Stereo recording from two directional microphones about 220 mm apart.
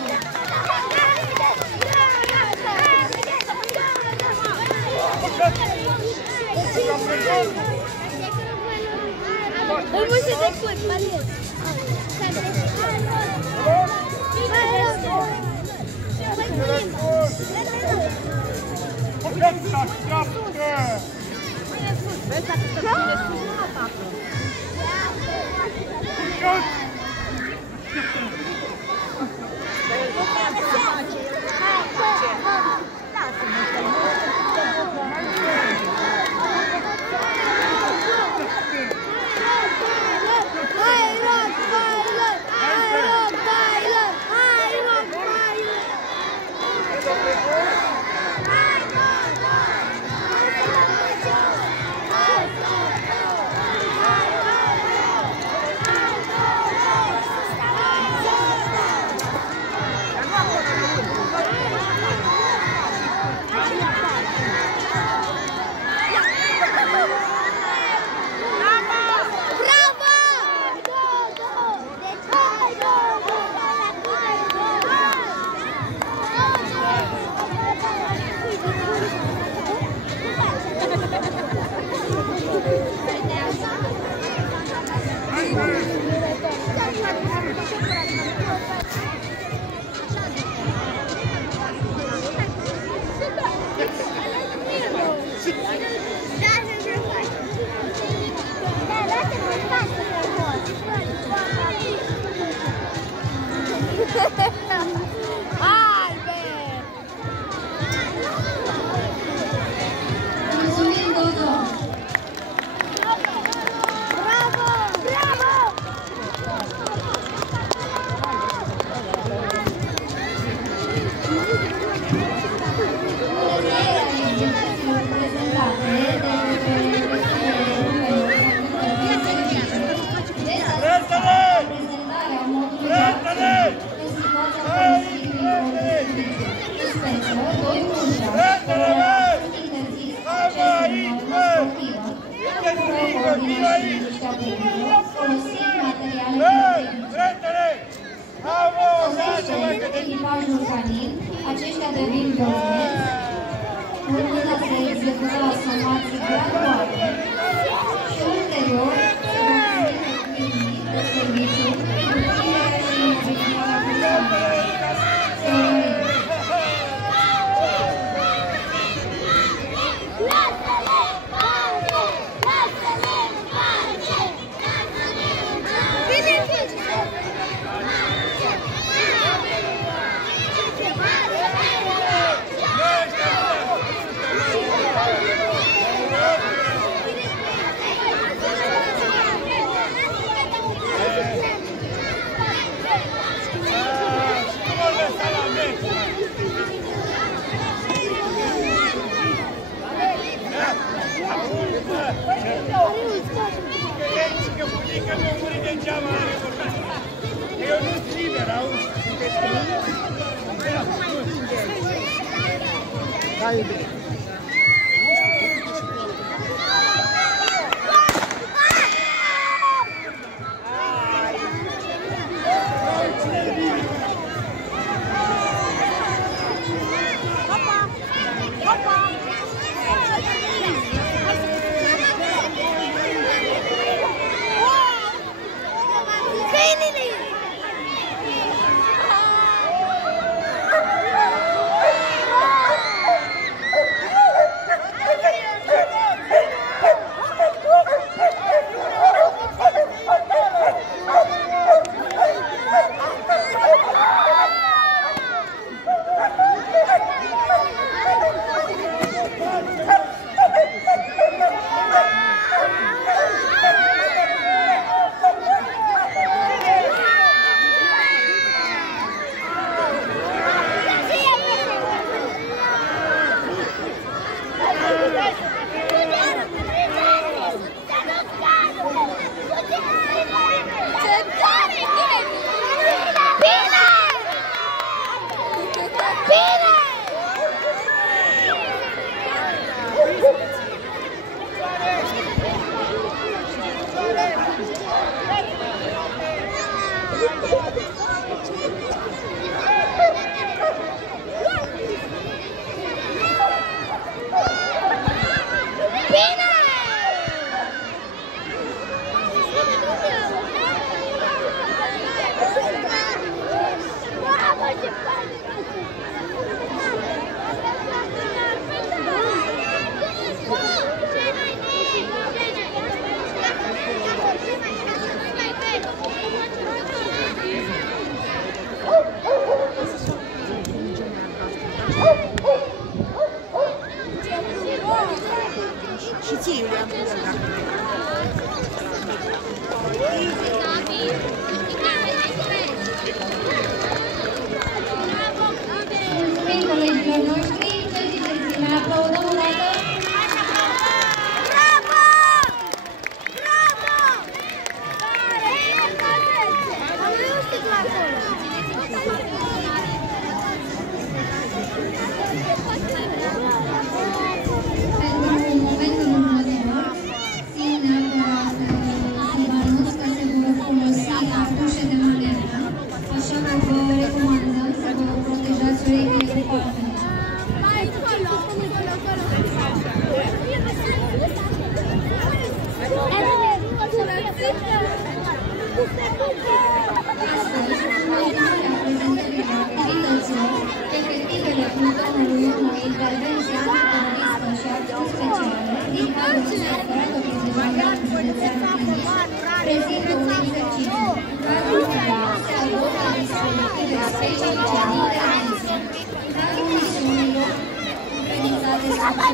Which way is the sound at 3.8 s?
35° right (ahead or behind).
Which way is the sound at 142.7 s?
5° right (ahead or behind).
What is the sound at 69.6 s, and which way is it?
Crowd, 20° right (ahead or behind).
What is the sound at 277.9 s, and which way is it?
Chatter, 25° right (ahead or behind).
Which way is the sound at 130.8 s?
Centre (ahead or behind).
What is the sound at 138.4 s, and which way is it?
Music, 5° right (ahead or behind).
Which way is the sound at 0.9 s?
35° right (ahead or behind).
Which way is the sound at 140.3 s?
5° right (ahead or behind).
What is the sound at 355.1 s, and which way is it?
Run, 40° left (ahead or behind).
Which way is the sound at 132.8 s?
5° right (ahead or behind).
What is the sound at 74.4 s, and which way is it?
Crowd, 20° right (ahead or behind).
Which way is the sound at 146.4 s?
Centre (ahead or behind).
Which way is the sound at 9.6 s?
25° right (ahead or behind).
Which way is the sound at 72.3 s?
20° right (ahead or behind).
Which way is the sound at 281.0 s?
35° left (ahead or behind).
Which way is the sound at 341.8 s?
40° right (ahead or behind).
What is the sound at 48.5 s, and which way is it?
Crowd, 45° right (ahead or behind).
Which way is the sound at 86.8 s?
10° right (ahead or behind).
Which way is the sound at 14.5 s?
20° right (ahead or behind).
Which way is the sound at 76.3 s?
20° right (ahead or behind).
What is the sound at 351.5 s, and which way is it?
Run, 45° right (ahead or behind).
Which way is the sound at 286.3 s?
15° right (ahead or behind).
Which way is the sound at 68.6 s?
10° right (ahead or behind).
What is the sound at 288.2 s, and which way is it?
Crowd, 25° left (ahead or behind).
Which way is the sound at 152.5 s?
5° right (ahead or behind).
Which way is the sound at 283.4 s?
10° right (ahead or behind).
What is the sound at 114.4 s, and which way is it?
Run, 20° right (ahead or behind).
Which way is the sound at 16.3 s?
25° right (ahead or behind).